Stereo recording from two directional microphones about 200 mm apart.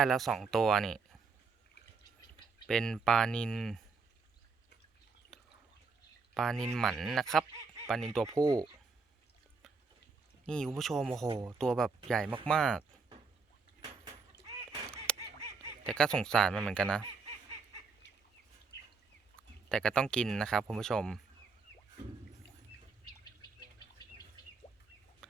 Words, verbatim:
แล้วสองตัวนี่เป็นปลานิลปลานิลหมันนะครับปลานิลตัวผู้นี่คุณผู้ชมโอ้โหตัวแบบใหญ่มากๆแต่ก็สงสารมันเหมือนกันนะแต่ก็ต้องกินนะครับคุณผู้ชม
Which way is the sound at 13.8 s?
20° right (ahead or behind).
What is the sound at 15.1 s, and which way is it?
Duck, 5° left (ahead or behind).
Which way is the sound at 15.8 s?
5° left (ahead or behind).